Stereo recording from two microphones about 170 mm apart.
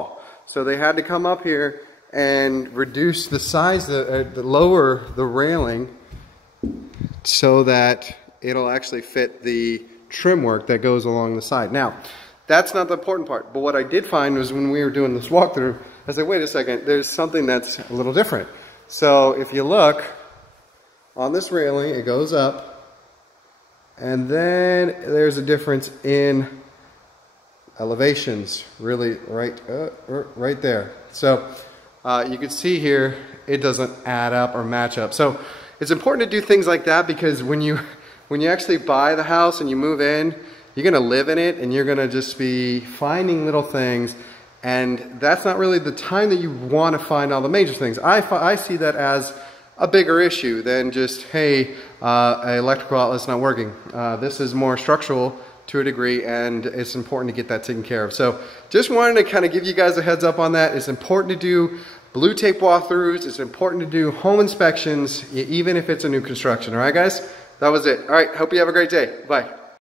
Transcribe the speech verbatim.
So they had to come up here and reduce the size, the, uh, the lower the railing so that it'll actually fit the trim work that goes along the side. Now, that's not the important part, but what I did find was when we were doing this walkthrough, I said, wait a second, there's something that's a little different. So if you look on this railing, it goes up, and then there's a difference in elevations, really right, uh, right there. So uh, you can see here, it doesn't add up or match up. So it's important to do things like that, because when you when you actually buy the house and you move in, you're gonna live in it and you're gonna just be finding little things, and that's not really the time that you want to find all the major things. I, I see that as a bigger issue than just, hey, uh, electrical outlet's not working. Uh, this is more structural to a degree, and it's important to get that taken care of. So just wanted to kind of give you guys a heads up on that. It's important to do blue tape walkthroughs. It's important to do home inspections, even if it's a new construction. All right, guys? That was it. All right, hope you have a great day. Bye.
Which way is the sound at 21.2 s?
20° left (ahead or behind).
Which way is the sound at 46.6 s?
5° left (ahead or behind).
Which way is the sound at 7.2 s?
65° left (ahead or behind).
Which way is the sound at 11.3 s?
20° left (ahead or behind).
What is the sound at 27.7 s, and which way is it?
Speech, 20° left (ahead or behind).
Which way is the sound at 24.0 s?
15° left (ahead or behind).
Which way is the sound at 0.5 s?
10° left (ahead or behind).